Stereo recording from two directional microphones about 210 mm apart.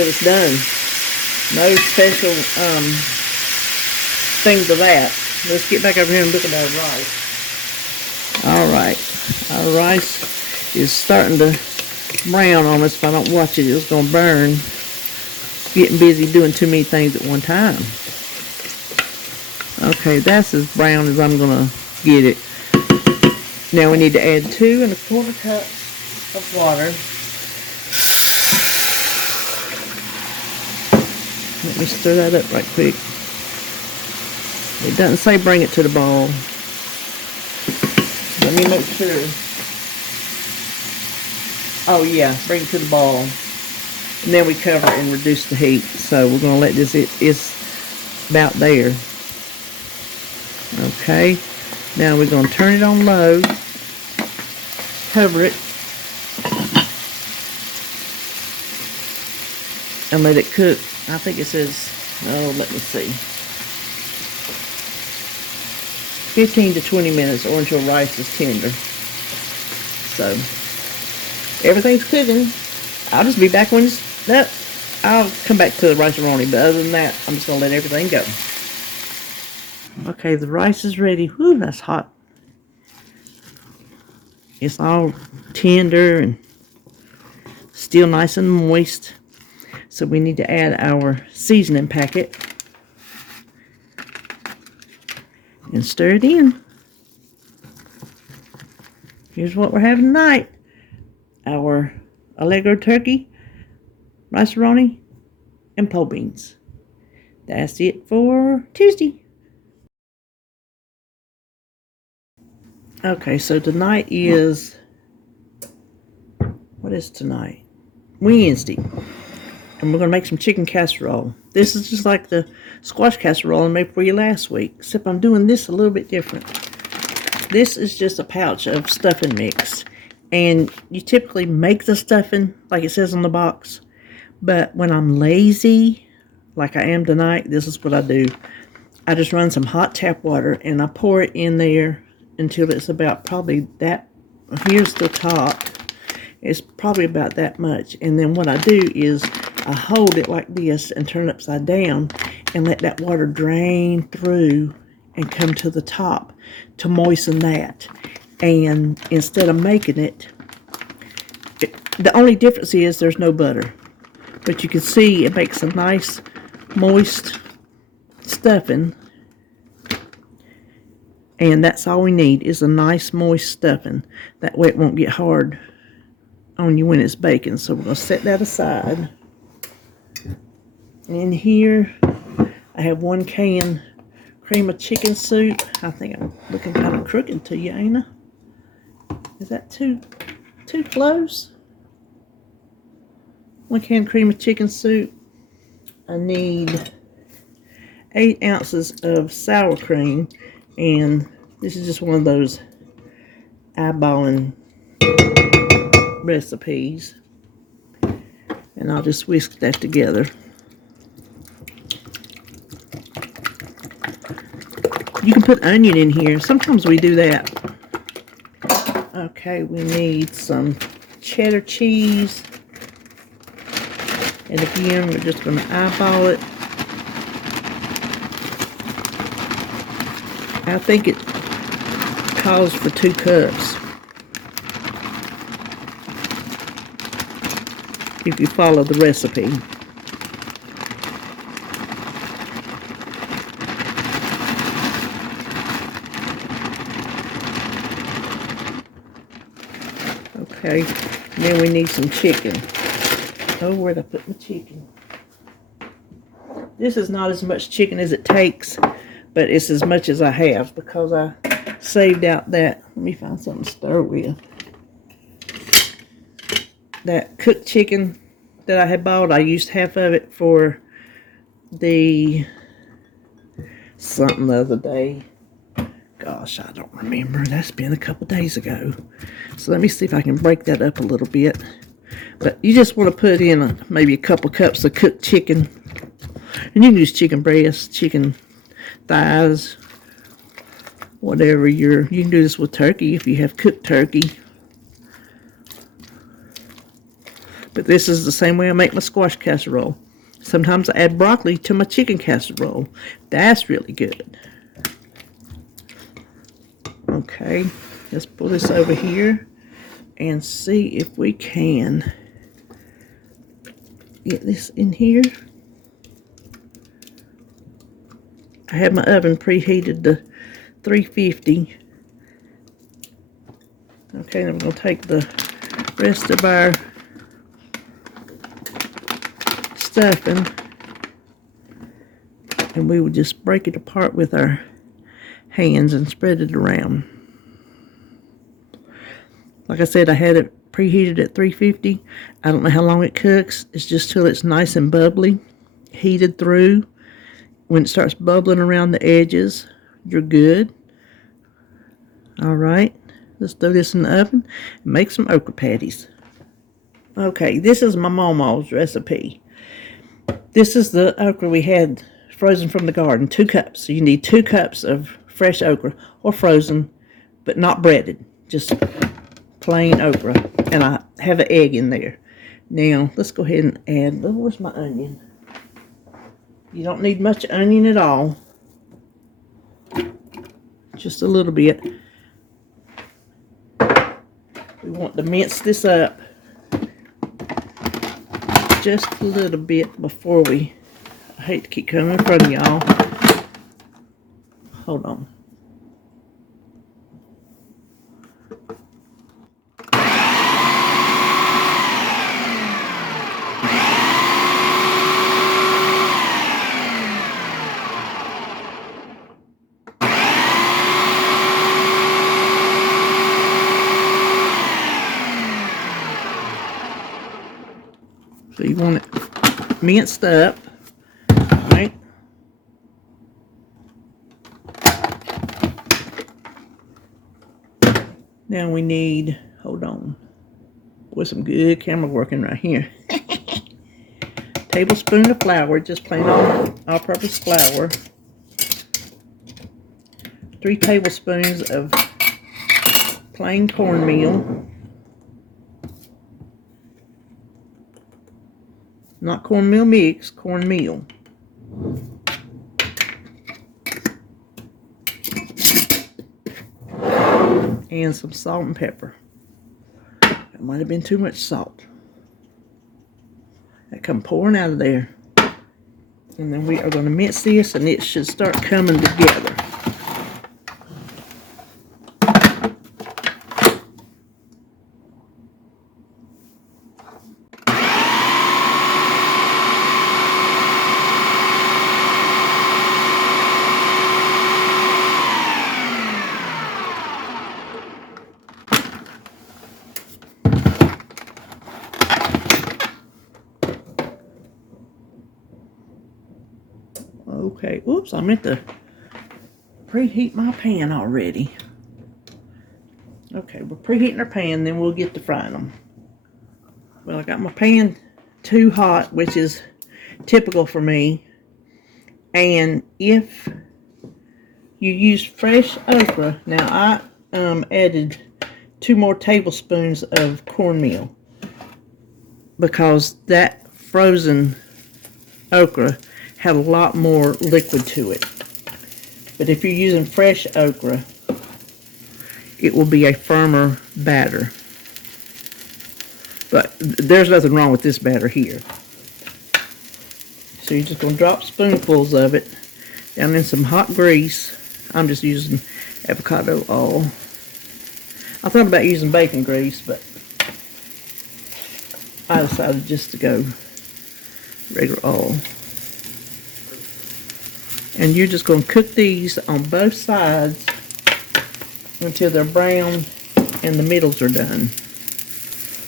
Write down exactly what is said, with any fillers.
It's done. No special um, thing to that. Let's get back over here and look at our rice. Alright. Our rice is starting to brown on us. If I don't watch it, it's going to burn. Getting busy doing too many things at one time. Okay, that's as brown as I'm going to get it. Now we need to add two and a quarter cups of water. Let me stir that up right quick. It doesn't say bring it to the boil. Let me make sure. Oh yeah, bring it to the boil. And then we cover it and reduce the heat. So we're going to let this, it, it's about there. Okay. Now we're going to turn it on low. Cover it. And let it cook. I think it says, oh, let me see. fifteen to twenty minutes or until rice is tender. So, everything's cooking. I'll just be back when it's up. I'll come back to the rice-a-roni, but other than that, I'm just going to let everything go. Okay, the rice is ready. Whew, that's hot. It's all tender and still nice and moist. So we need to add our seasoning packet and stir it in. Here's what we're having tonight. Our Allegro turkey, rice-a-roni, and pole beans. That's it for Tuesday. Okay, so tonight is, what is tonight? Wednesday. And we're going to make some chicken casserole. This is just like the squash casserole I made for you last week, except I'm doing this a little bit different. This is just a pouch of stuffing mix. And you typically make the stuffing like it says on the box. But when I'm lazy, like I am tonight, this is what I do. I just run some hot tap water and I pour it in there until it's about probably that. Here's the top. It's probably about that much. And then what I do is I hold it like this and turn it upside down and let that water drain through and come to the top to moisten that. And instead of making it, it, the only difference is there's no butter. But you can see it makes a nice moist stuffing. And that's all we need is a nice moist stuffing. That way it won't get hard on you when it's baking. So we're going to set that aside. In here, I have one can cream of chicken soup. I think I'm looking kind of crooked to you, ain't I? Is that too, too close? One can cream of chicken soup. I need eight ounces of sour cream. And this is just one of those eyeballing recipes. And I'll just whisk that together. You can put onion in here. Sometimes we do that. Okay, we need some cheddar cheese. And again, we're just going to eyeball it. I think it calls for two cups. If you follow the recipe. Okay, and then we need some chicken. Oh, where'd I put my chicken? This is not as much chicken as it takes, but it's as much as I have because I saved out that. Let me find something to stir with. That cooked chicken that I had bought, I used half of it for the something the other day. Gosh, I don't remember. That's been a couple days ago. So let me see if I can break that up a little bit. But you just want to put in a, maybe a couple cups of cooked chicken. And you can use chicken breasts, chicken thighs, whatever you're, you can do this with turkey if you have cooked turkey. But this is the same way I make my squash casserole. Sometimes I add broccoli to my chicken casserole. That's really good. Okay, let's pull this over here and see if we can get this in here. I have my oven preheated to three fifty. Okay, then we're going to take the rest of our stuffing and we will just break it apart with our hands and spread it around. Like I said, I had it preheated at three fifty. I don't know how long it cooks. It's just till it's nice and bubbly, heated through. When it starts bubbling around the edges, you're good. All right, let's throw this in the oven and make some okra patties. Okay, this is my Mama's recipe. This is the okra we had frozen from the garden, two cups. So you need two cups of fresh okra, or frozen, but not breaded, just plain okra. And I have an egg in there. Now, let's go ahead and add, oh, where's my onion? You don't need much onion at all. Just a little bit. We want to mince this up just a little bit before we, I hate to keep coming in front of y'all. Hold on. So you want it minced up, right? Now we need, hold on, boy, some good camera working right here. Tablespoon of flour, just plain all, all-purpose flour. Three tablespoons of plain cornmeal. Not cornmeal mix, cornmeal. And some salt and pepper. That might have been too much salt. That come pouring out of there. And then we are going to mix this and it should start coming together. Okay, oops, I meant to preheat my pan already. Okay, we're preheating our pan, then we'll get to frying them. Well, I got my pan too hot, which is typical for me. And if you use fresh okra, now I um, added two more tablespoons of cornmeal because that frozen okra had a lot more liquid to it. But if you're using fresh okra, it will be a firmer batter. But there's nothing wrong with this batter here. So you're just going to drop spoonfuls of it down in some hot grease. I'm just using avocado oil. I thought about using bacon grease, but I decided just to go regular oil. And you're just going to cook these on both sides until they're brown and the middles are done.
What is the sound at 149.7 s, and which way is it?
Speech, 35° left (ahead or behind).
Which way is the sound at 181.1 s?
45° left (ahead or behind).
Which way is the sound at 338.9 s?
55° left (ahead or behind).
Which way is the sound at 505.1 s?
25° left (ahead or behind).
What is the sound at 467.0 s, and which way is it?
Speech, 50° left (ahead or behind).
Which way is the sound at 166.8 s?
40° left (ahead or behind).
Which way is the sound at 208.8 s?
45° left (ahead or behind).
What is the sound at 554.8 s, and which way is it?
Speech, 50° left (ahead or behind).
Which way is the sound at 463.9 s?
45° left (ahead or behind).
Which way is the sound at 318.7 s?
50° left (ahead or behind).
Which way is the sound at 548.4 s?
50° left (ahead or behind).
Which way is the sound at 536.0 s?
Centre (ahead or behind).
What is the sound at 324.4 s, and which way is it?
Speech, 55° left (ahead or behind).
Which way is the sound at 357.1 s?
40° left (ahead or behind).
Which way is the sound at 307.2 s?
50° left (ahead or behind).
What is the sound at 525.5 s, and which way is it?
Speech, 50° left (ahead or behind).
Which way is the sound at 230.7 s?
40° left (ahead or behind).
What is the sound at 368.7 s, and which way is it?
Speech, 10° left (ahead or behind).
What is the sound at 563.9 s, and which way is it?
Speech, 55° left (ahead or behind).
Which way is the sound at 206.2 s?
35° left (ahead or behind).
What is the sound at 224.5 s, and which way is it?
Speech, 50° left (ahead or behind).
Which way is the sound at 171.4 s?
45° left (ahead or behind).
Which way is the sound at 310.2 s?
40° left (ahead or behind).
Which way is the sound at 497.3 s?
40° left (ahead or behind).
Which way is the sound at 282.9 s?
40° left (ahead or behind).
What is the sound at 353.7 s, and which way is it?
Speech, 55° left (ahead or behind).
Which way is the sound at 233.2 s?
45° left (ahead or behind).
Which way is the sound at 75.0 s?
50° left (ahead or behind).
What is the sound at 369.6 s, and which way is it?
Speech, 30° left (ahead or behind).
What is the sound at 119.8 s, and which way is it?
Speech, 45° left (ahead or behind).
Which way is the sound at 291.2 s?
50° left (ahead or behind).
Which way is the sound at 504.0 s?
5° right (ahead or behind).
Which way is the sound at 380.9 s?
35° left (ahead or behind).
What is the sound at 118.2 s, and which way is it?
Speech, 45° left (ahead or behind).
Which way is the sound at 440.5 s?
45° left (ahead or behind).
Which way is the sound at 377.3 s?
30° left (ahead or behind).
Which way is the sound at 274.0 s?
45° left (ahead or behind).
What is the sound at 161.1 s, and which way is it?
Speech, 25° left (ahead or behind).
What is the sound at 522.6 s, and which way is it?
Speech, 55° left (ahead or behind).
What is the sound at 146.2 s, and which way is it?
Speech, 40° left (ahead or behind).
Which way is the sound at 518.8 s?
55° left (ahead or behind).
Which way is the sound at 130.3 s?
40° left (ahead or behind).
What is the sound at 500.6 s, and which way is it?
Speech, 45° right (ahead or behind).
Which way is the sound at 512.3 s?
55° left (ahead or behind).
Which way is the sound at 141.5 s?
35° left (ahead or behind).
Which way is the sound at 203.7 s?
55° left (ahead or behind).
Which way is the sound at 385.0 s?
25° left (ahead or behind).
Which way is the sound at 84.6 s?
40° left (ahead or behind).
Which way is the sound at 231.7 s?
20° left (ahead or behind).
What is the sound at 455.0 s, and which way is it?
Dishes, 45° left (ahead or behind).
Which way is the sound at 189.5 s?
30° left (ahead or behind).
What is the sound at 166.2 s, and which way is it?
Typing, 5° left (ahead or behind).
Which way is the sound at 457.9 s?
50° left (ahead or behind).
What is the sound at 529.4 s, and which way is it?
Speech, 55° left (ahead or behind).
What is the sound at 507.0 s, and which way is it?
Speech, 45° left (ahead or behind).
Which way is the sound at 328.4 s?
5° left (ahead or behind).